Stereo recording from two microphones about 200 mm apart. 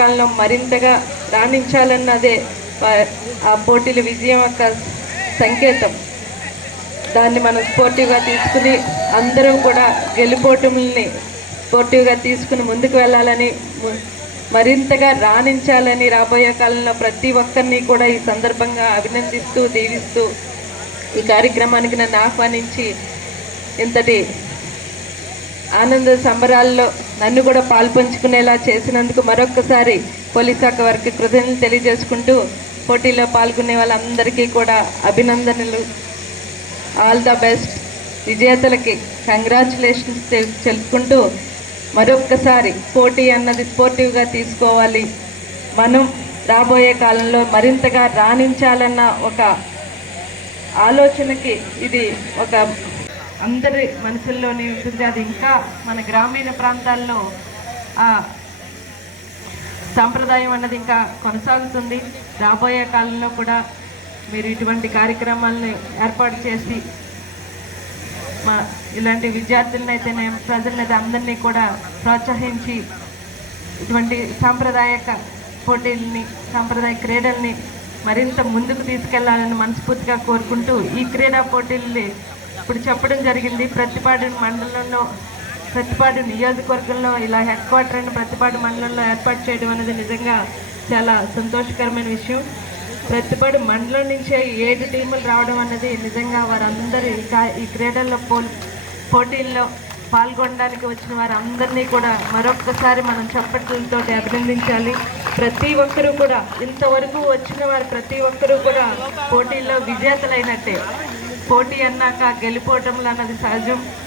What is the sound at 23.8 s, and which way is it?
Speech, 65° right (ahead or behind).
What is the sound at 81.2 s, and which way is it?
Speech, 60° right (ahead or behind).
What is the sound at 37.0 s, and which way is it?
Speech, 55° right (ahead or behind).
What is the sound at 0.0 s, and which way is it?
Speech, 60° right (ahead or behind).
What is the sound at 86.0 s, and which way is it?
Speech, 60° right (ahead or behind).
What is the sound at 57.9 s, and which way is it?
Speech, 55° right (ahead or behind).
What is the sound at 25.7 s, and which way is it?
Speech, 55° right (ahead or behind).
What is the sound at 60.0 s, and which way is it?
Speech, 60° right (ahead or behind).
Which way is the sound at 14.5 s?
60° right (ahead or behind).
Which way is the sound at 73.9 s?
55° right (ahead or behind).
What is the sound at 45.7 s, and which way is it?
Speech, 50° right (ahead or behind).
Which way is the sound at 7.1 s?
55° right (ahead or behind).